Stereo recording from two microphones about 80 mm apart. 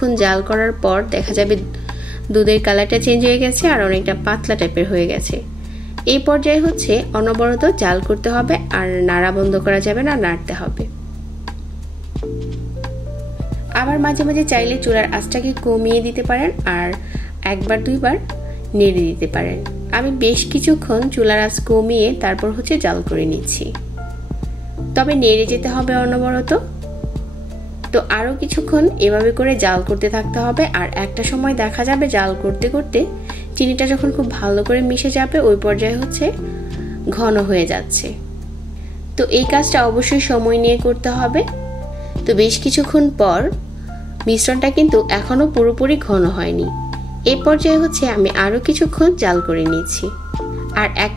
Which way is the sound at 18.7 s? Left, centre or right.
Right.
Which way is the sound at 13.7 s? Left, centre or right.
Right.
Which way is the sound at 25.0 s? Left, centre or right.
Centre.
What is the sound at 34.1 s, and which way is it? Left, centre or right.
A woman's voice, right.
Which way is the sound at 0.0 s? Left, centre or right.
Centre.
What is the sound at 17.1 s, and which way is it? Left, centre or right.
Music, right.